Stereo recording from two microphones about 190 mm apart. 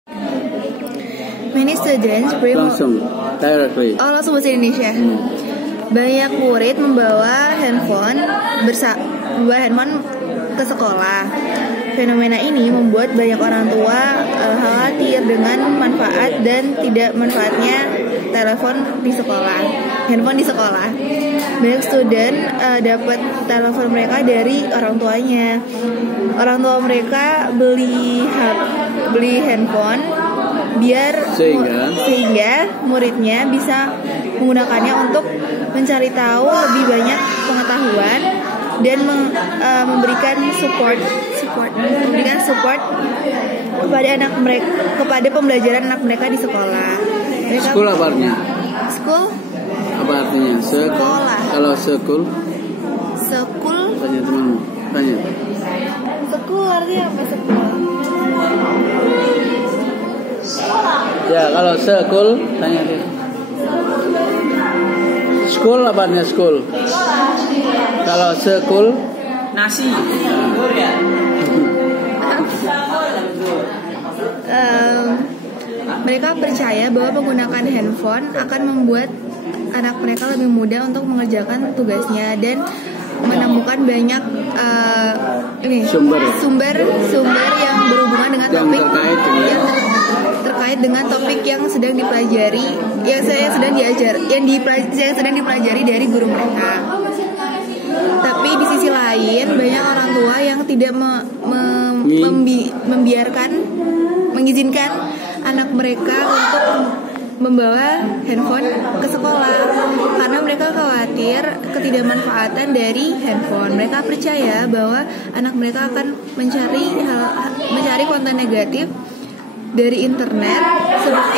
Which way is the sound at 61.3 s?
10° left (ahead or behind).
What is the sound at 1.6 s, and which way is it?
A woman's voice, 60° right (ahead or behind).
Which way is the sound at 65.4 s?
10° left (ahead or behind).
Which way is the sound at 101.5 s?
65° right (ahead or behind).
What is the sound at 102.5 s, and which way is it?
A woman's voice, 65° right (ahead or behind).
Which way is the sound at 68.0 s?
10° left (ahead or behind).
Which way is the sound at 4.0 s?
55° right (ahead or behind).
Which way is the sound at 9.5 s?
65° right (ahead or behind).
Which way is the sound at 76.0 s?
65° right (ahead or behind).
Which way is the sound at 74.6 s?
55° right (ahead or behind).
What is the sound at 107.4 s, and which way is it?
A woman's voice, 55° right (ahead or behind).